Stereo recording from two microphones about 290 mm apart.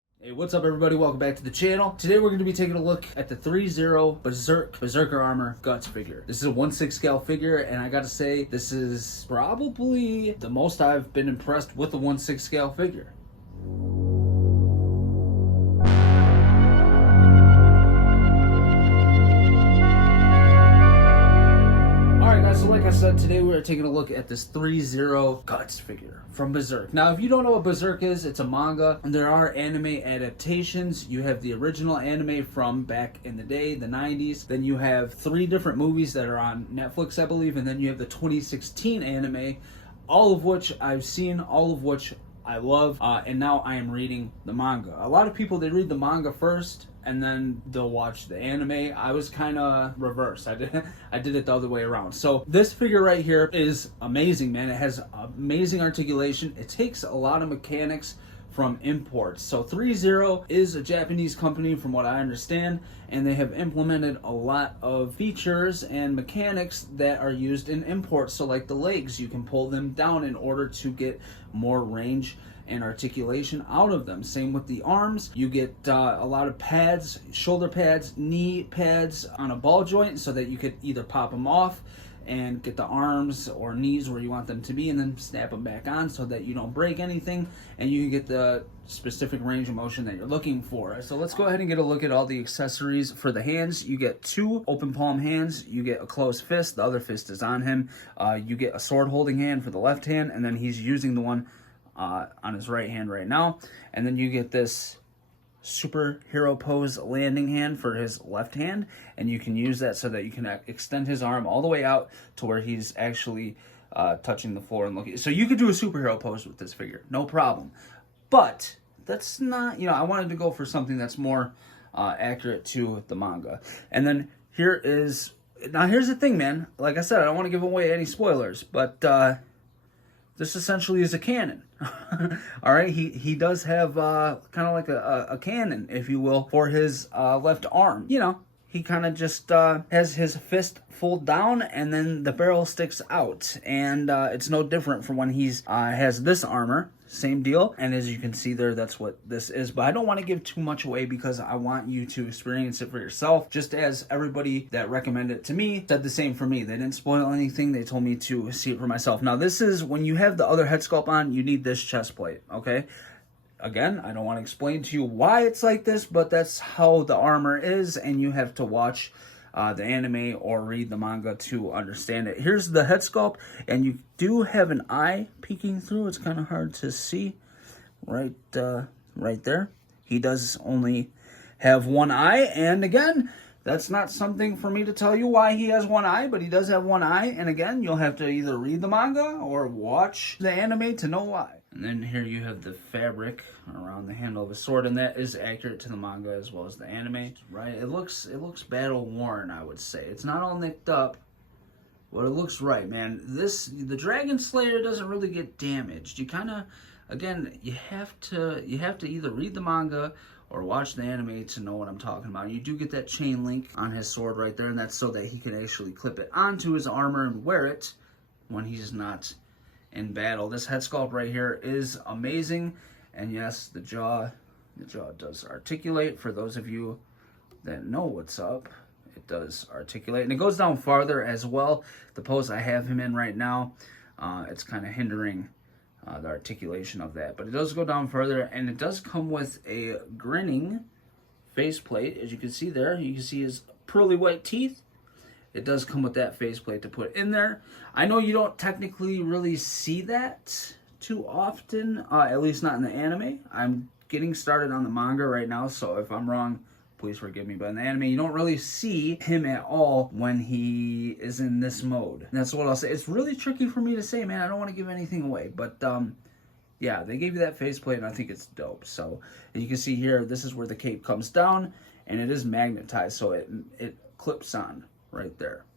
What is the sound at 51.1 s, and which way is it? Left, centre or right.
Speech, centre.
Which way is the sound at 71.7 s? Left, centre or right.
Centre.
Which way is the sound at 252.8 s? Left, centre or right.
Centre.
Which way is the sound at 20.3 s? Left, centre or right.
Centre.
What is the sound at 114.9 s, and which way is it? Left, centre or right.
Speech, centre.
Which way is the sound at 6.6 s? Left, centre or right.
Centre.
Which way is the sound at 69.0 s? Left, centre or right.
Centre.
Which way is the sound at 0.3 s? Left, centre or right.
Centre.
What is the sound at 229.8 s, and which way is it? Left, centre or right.
Speech, centre.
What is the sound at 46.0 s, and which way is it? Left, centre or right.
Speech, centre.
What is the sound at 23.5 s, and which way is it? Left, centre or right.
A man's voice, left.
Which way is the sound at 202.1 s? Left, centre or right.
Centre.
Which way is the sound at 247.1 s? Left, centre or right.
Centre.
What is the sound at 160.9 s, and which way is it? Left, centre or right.
Speech, centre.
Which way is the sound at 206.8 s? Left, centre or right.
Centre.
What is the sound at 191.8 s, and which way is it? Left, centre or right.
Speech, centre.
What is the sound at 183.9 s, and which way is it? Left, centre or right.
Speech, centre.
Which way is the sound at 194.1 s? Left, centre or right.
Centre.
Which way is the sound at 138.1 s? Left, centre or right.
Centre.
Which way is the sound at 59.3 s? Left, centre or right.
Centre.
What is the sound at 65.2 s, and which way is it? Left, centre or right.
Speech, left.